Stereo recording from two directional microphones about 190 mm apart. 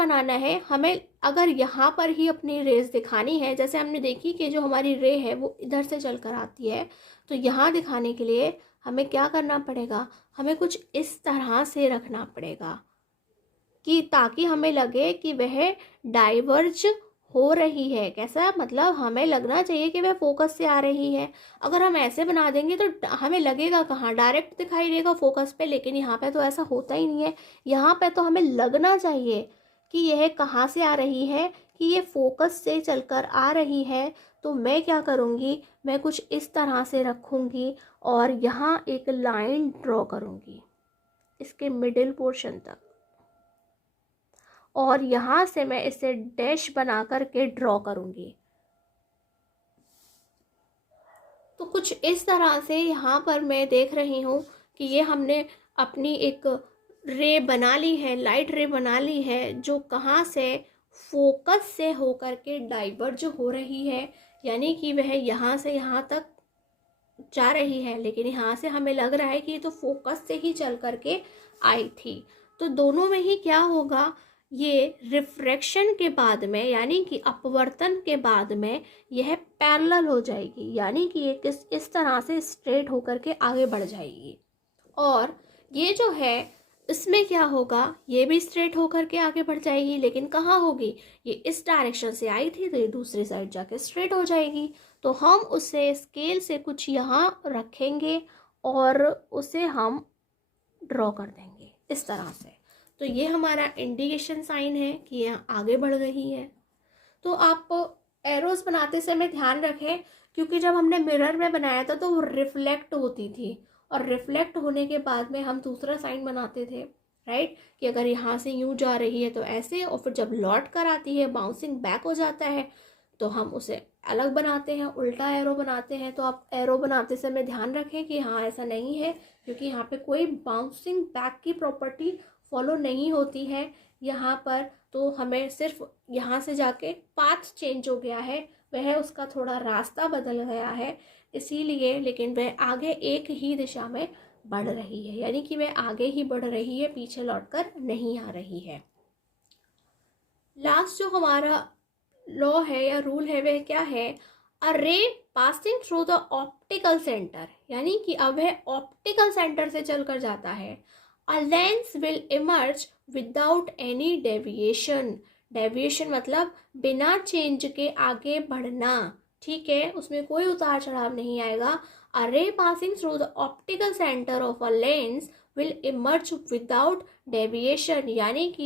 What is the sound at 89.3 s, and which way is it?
A woman's voice, 30° left (ahead or behind).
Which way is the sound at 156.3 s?
25° left (ahead or behind).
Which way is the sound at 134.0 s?
25° left (ahead or behind).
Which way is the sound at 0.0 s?
25° left (ahead or behind).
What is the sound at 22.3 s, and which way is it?
A woman's voice, 25° left (ahead or behind).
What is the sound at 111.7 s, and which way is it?
A woman's voice, 15° left (ahead or behind).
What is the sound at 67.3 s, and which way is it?
A woman's voice, 30° left (ahead or behind).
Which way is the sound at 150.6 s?
30° left (ahead or behind).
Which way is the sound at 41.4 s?
10° left (ahead or behind).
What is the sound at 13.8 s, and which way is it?
A woman's voice, 20° left (ahead or behind).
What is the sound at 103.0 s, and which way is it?
A woman's voice, 30° left (ahead or behind).